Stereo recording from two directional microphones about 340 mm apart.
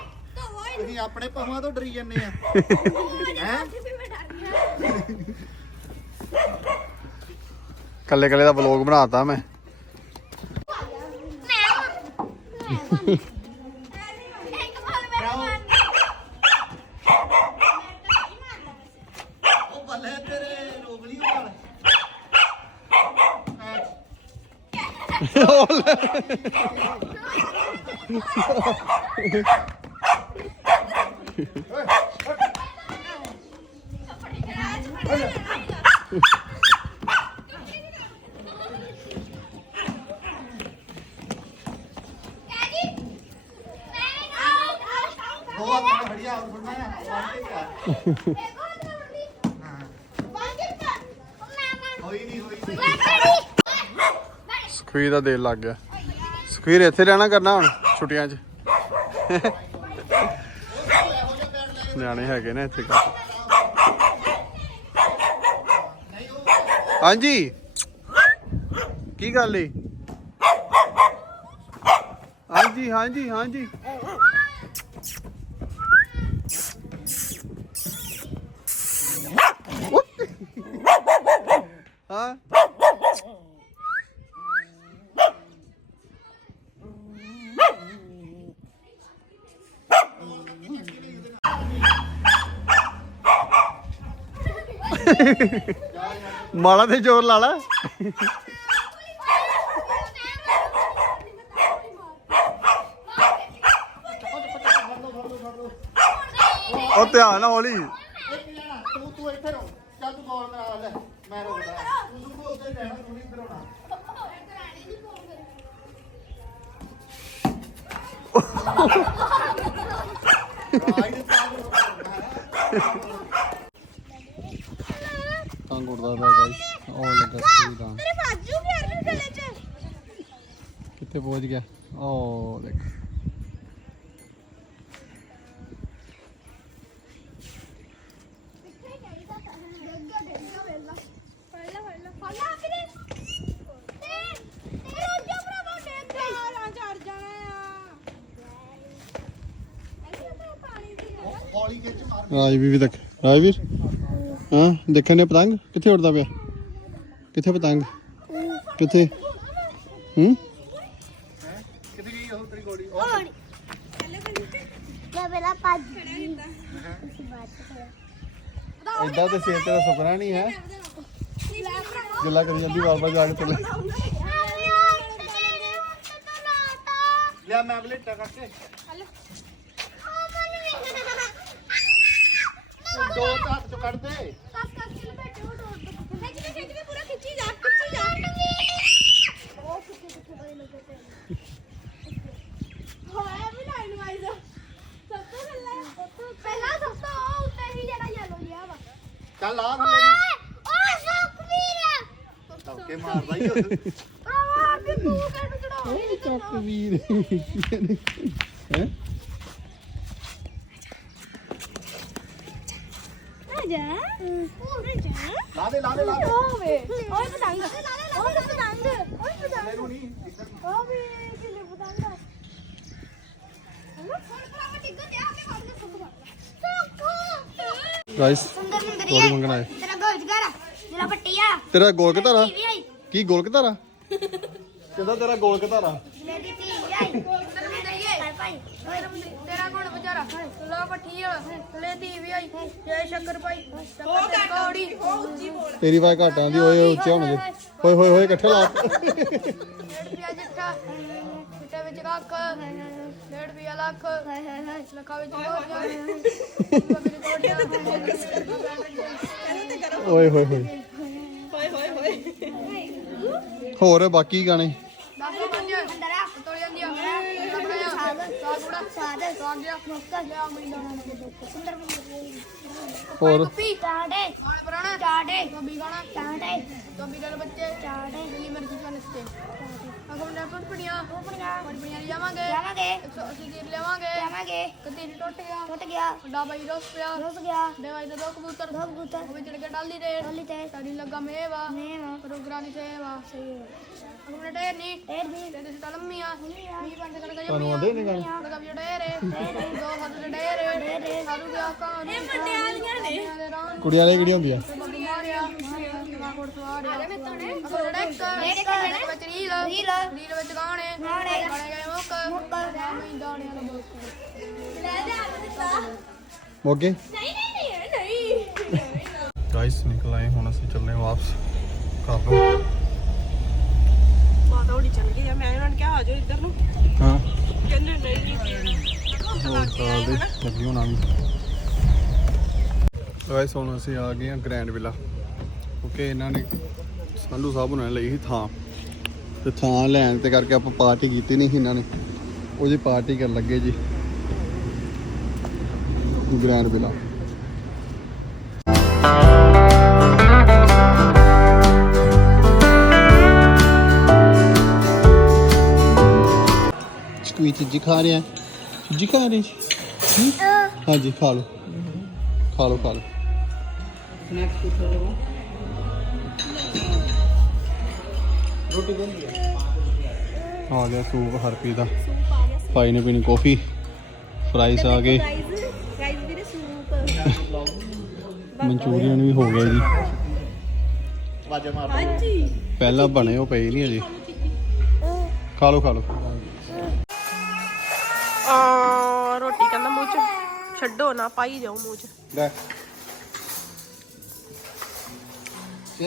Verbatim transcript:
ਤੁਸੀਂ ਆਪਣੇ ਪਹੁਆਂ ਤੋਂ ਡਰੀ ਜੰਨੇ ਆ ਹੈ ਕੱਲੇ ਕੱਲੇ ਦਾ ਵਲੌਗ ਬਣਾਤਾ ਮੈਂ बहुत बढ़िया सुखवीर का दिल लग गया सुखवीर इत्थे रहना करना हुण छुट्टियां च न्याणे हैगे ने इत्थे हाँ जी की गल है हाँ जी हाँ जी हाँ जी हाँ माला ते जोर ला ला ओ ध्यान हौली तंग उड़दा पिया गाइस ओ लगा सीधा तेरे बाजू के यार गले च किथे पहुंच गया ओ देख राजवीर भी देख राजवीर हाँ देखने ने पतंग किथे उड़ता पिया किथे पतंग किथे हम्म इदा तो सिर तेरा सुकना नहीं है गल्ला करी जाती बार बार जाके चले मैं प्लेटा करके दो हाथ चो कर दे कस कस के लपेटे वो डोर दे खिच के खिच के पूरा खिची जा खिची जा ओ कितने कितने बड़े लगे थे होया भी लाइन वाइज सब तो गल्ला पहला सब तो ऊपर ही जरा येलो लिया वा चल आ ओ सुखवीर ਧੱਕੇ ਮਾਰਦਾ ਹੀ ਭਰਾਵਾ ਵੀ ਤੂੰ ਕਿਹਨੂੰ ਚੜਾਉਣੀ ਚੱਕ ਵੀਰ ਹੈ ਆ ਜਾ ਉਹ ਰੇ ਜਾ ਲਾ ਦੇ ਲਾ ਦੇ ਲਾ ਦੇ ਓਏ ਓਏ ਪਤੰਗ ਓਏ ਪਤੰਗ ਓਏ ਪਤੰਗ ਮੈਨੂੰ ਨਹੀਂ ਓਏ ਕਿਲੇ ਪਤੰਗ ਹਲੋ ਫੜ ਭਰਾਵਾ ਟਿੱਗਾ ਤੇ ਆ ਕੇ ਫੜ ਕੇ ਸੁੱਕ ਜਾ ਗਾਇਸ ਤੋੜੀ ਮੰਗਣਾ ਹੈ ਤੇਰਾ ਗੋਲਗਾਰਾ ਜਿਹੜਾ ਪੱਟੀਆ ਤੇਰਾ ਗੋਲ ਘਤਾਰਾ ਕੀ ਗੋਲ ਘਤਾਰਾ ਕਹਿੰਦਾ ਤੇਰਾ ਗੋਲ ਘਤਾਰਾ ਮੇਰੀ ਧੀ ਆਈ ਤੇਰਾ ਮੁੰਡਾ ਹੀ ਹੈ ਭਾਈ ਤੇਰਾ ਕੋਣ ਵਿਚਾਰਾ ਲਾ ਪੱਠੀ ਵਾਲਾ ਲੈ ਧੀ ਵੀ ਆਈ ਜੈ ਸ਼ੰਕਰ ਭਾਈ ਕੋੜੀ ਉਹ ਉੱਚੀ ਬੋਲ ਤੇਰੀ ਆਵਾਜ਼ ਘੱਟ ਆਉਂਦੀ ਓਏ ਉੱਚੇ ਹੋਣਗੇ ਹੋਏ ਹੋਏ ਹੋਏ ਇਕੱਠੇ ਲਾ ਡੇਢ ਪਿਆ ਜੱਟਾ ਚਿੱਟੇ ਵਿੱਚ ਰੱਖ ਡੇਢ ਪਿਆ ਲੱਖ ਲੱਖਾਂ ਵਿੱਚ ਓਏ ਹੋਏ ਹੋਏ ਹੋਏ ਹੋਏ ਹੋਏ ਹੋਰ ਬਾਕੀ ਗਾਣੇ ਹੋਰ ਚਾੜੇ ਪੁਰਾਣਾ ਚਾੜੇ ਤੋਬੀ ਗਾਣਾ ਚਾੜੇ ਤੋਬੀ ਦੇ ਬੱਚੇ ਚਾੜੇ ਨੀ ਮਰਜ਼ੀ ਤੋਂ ਨੱਚੇ ਅਗੋਂ ਨਾ ਪੜਪੜੀਆਂ ਪੜਪੜੀਆਂ ਪੜਪੜੀਆਂ ਜਾਵਾਂਗੇ ਜਾਵਾਂਗੇ ਇੱਕ ਸੌ ਅੱਸੀ ਤੀਰ ਲੈਵਾਂਗੇ ਜਾਵਾਂਗੇ ਕਤੀਰ ਟੁੱਟ ਗਿਆ ਟੁੱਟ ਗਿਆ ਡਾਬਾਈ ਰੁੱਸ ਪਿਆ ਰੁੱਸ ਗਿਆ ਦੇਵਾਈ ਦੇ ਦੋ ਕਬੂਤਰ ਦੋ ਕਬੂਤਰ ਉਹ ਚੜ ਕੇ ਡਾਲੀ ਤੇ ਡਾਲੀ ਤੇ ਸਾਡੀ ਲੱਗਾ ਮੇਵਾ ਮੇਵਾ ਪ੍ਰੋਗਰਾਮ ਦੀ ਸੇਵਾ ਸਹੀ ਹੈ ਅਗੋਂ ਢੇਰ ਨਹੀਂ ਢੇਰ ਨਹੀਂ ਤੇ ਸਟਾ ਲੰਮੀਆਂ ਵੀ ਬੰਦ ਕਰ ਕੇ ਜੰਮੀਆਂ ਦੇ ਨਹੀਂ ਗਾਣਾ ਲਗਾ ਵੀ ਢੇਰੇ ਦੋ ਹੱਥ ਦੇ ਢੇਰੇ ਢੇਰੇ ਸਾਰੂ ਗਿਆ ਕਾਂ ਇਹ ਵੱਡੇ ਆਲੀਆਂ ਨੇ ਕੁੜੀਆਂ ਵਾਲੇ ਕਿਹੜੀ ਹੁੰਦੀ ਆ ਮਾਰਿਆ ਮਾਰਿਆ ਕੋਟ ਸਵਾਰਿਆ ਅਰੇ ਮੈਂ ਤਣੇ ਅਗੋਂ ਡੇਕ ਵਿੱਚ ਰੀਲ ਰੀਲ ਰੀਲ ਵਿੱਚ ਗਾਣੇ ਗਾਣੇ ਗਾਣੇ ਗਏ ਮੁੱਕ ਮੁੱਕ ਮੈਂ ਦਾਣਿਆਂ ਦਾ ਬੋਲ ਲੈ ਦੇ ਆ ਦਿੱਤਾ ਮੋਗੇ ਨਹੀਂ ਨਹੀਂ ਨਹੀਂ ਗਾਇਸ ਨਿਕਲ ਆਏ ਹੁਣ ਅਸੀਂ ਚੱਲੇ ਵਾਪਸ ਘਰ ਨੂੰ ਮਾਤਾ ਉੜੀ ਚੱਲ ਗਈ ਆ ਮੈਂ ਇਹਨਾਂ ਨੂੰ ਕਿਹਾ ਆ ਜਾਓ ਇੱਧਰ ਨੂੰ ਹਾਂ ਕਹਿੰਦੇ ਨਹੀਂ ਨਹੀਂ ਹੋਰ ਕਾਲ ਦੇ ਲੱਗੀ ਹੋਣਾ ਵੀ ਗਾਇਸ ਹੁਣ ਅਸੀਂ ਆ ਗਏ ਆ ਗ੍ਰੈਂਡ ਵਿਲਾ ਓਕੇ ਇਹਨਾਂ ਨੇ ਸੰਧੂ ਸਾਹਿਬ ਉਹਨਾਂ ਨੇ ਲਈ ਸੀ ਥਾਂ ਤੇ ਥਾਂ ਲੈਣ ਤੇ ਕਰਕੇ ਆਪਾਂ ਪਾਰਟੀ ਕੀਤੀ ਨਹੀਂ ਸੀ ਇਹਨਾਂ ਨੇ ਉਹਦੀ ਪਾਰਟੀ ਕਰਨ ਲੱਗੇ ਜੀ ਗ੍ਰੈਂਡ ਵਿਲਾ ਕੋਈ ਚੀਜ਼ ਖਾ ਰਿਹਾ ਚੀਜ਼ ਖਾ ਰਹੀ ਹਾਂ ਜੀ ਖਾ ਲਓ ਖਾ ਲਓ ਖਾ ਲਓ ਸਨੈਕਸ ਕੁਛ ਲਓ ਰੋਟੀ ਬਣ ਗਈ ਆ ਗਿਆ ਸੂਪ ਹਰਪੀ ਦਾ ਭਾਈ ਨੇ ਪੀਣੀ ਕਾਫੀ ਫਰਾਈਜ਼ ਆ ਗਏ ਗਾਇਸ ਵੀਰੇ ਸੂਪ ਮਨਚੂਰੀਅਨ ਵੀ ਹੋ ਗਿਆ ਜੀ ਵਾਜਾ ਮਾਰ ਹਾਂਜੀ ਪਹਿਲਾਂ ਬਣੇ ਉਹ ਪਏ ਨਹੀਂ ਅਜੇ ਖਾ ਲਓ ਖਾ ਲਓ ਆ ਰੋਟੀ ਕਹਿੰਦਾ ਮੂੰਹ ਚ ਛੱਡੋ ਨਾ ਪਾਈ ਜਾਓ ਮੂੰਹ ਚ ਲੈ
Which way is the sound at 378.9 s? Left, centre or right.
Centre.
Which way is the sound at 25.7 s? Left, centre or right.
Centre.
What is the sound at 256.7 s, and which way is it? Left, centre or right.
Chuckle, centre.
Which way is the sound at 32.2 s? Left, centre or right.
Centre.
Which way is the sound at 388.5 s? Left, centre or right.
Centre.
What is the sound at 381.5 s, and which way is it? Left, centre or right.
A man's voice, centre.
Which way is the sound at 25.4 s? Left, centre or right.
Centre.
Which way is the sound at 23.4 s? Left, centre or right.
Centre.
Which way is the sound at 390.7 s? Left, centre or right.
Centre.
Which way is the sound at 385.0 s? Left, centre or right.
Centre.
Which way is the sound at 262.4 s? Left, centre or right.
Centre.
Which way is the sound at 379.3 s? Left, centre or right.
Centre.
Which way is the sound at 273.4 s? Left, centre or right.
Centre.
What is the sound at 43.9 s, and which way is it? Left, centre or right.
Children playing, centre.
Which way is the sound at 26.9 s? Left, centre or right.
Centre.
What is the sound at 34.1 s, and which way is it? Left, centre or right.
Bow-wow, centre.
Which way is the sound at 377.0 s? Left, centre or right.
Centre.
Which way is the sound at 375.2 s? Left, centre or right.
Centre.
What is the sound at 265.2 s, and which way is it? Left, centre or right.
Chatter, centre.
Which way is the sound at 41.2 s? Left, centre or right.
Centre.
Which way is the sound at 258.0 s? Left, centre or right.
Centre.